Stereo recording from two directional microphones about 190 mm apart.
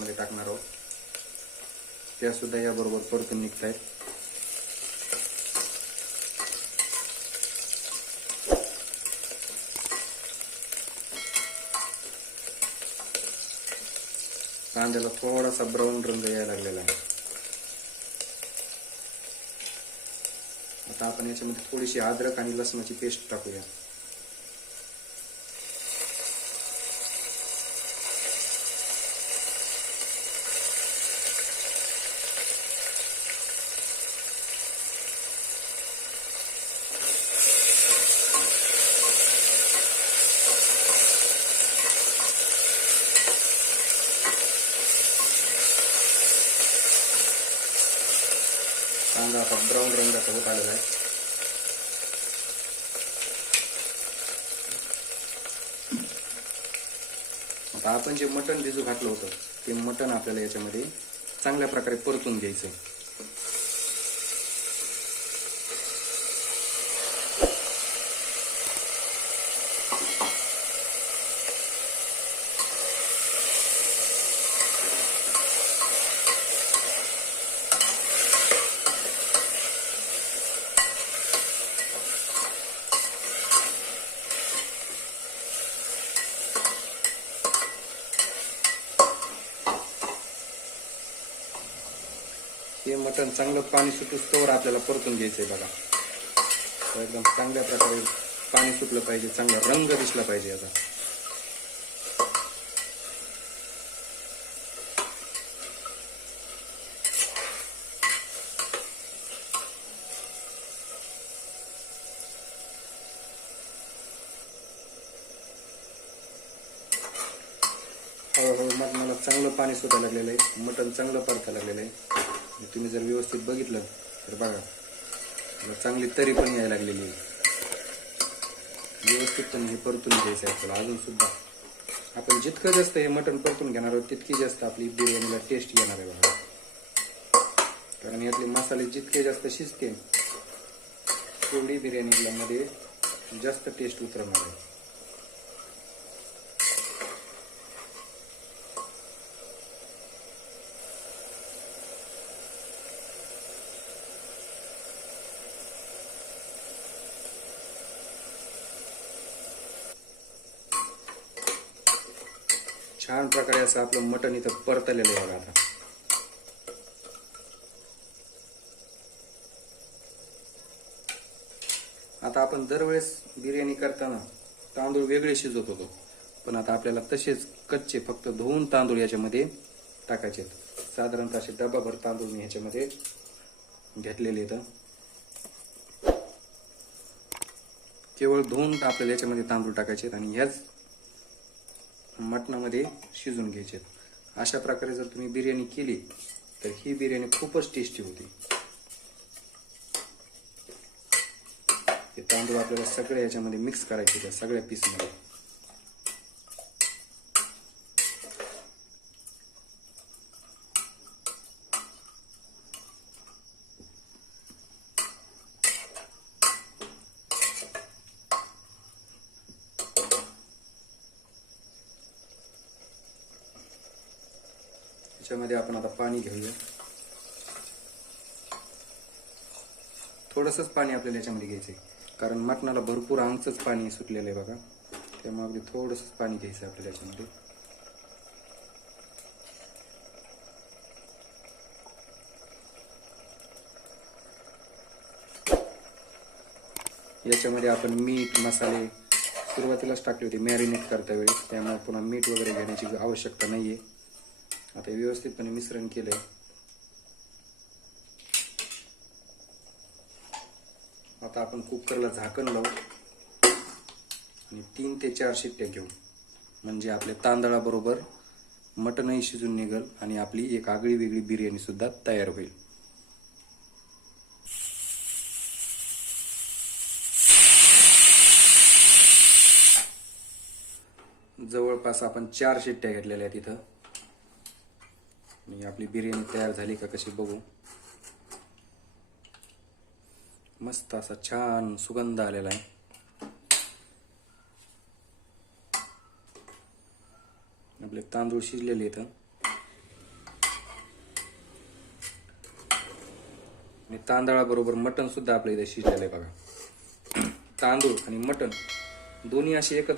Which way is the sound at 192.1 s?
60° right (ahead or behind).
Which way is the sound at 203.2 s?
55° right (ahead or behind).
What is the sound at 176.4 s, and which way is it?
Speech, 55° right (ahead or behind).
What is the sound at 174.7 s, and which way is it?
Speech, 65° right (ahead or behind).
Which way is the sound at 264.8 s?
60° right (ahead or behind).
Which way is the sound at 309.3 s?
50° right (ahead or behind).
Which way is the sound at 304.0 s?
55° right (ahead or behind).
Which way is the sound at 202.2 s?
60° right (ahead or behind).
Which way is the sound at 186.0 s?
Centre (ahead or behind).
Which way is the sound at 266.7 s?
60° right (ahead or behind).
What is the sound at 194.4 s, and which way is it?
Cutlery, 60° right (ahead or behind).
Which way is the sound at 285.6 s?
55° right (ahead or behind).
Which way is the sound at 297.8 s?
55° right (ahead or behind).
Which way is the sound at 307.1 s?
55° right (ahead or behind).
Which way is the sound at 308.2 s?
Centre (ahead or behind).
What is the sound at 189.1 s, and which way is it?
Speech, 60° right (ahead or behind).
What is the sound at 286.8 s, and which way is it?
Speech, 60° right (ahead or behind).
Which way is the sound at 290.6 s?
55° right (ahead or behind).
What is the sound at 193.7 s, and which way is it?
Speech, 50° right (ahead or behind).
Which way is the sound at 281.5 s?
55° right (ahead or behind).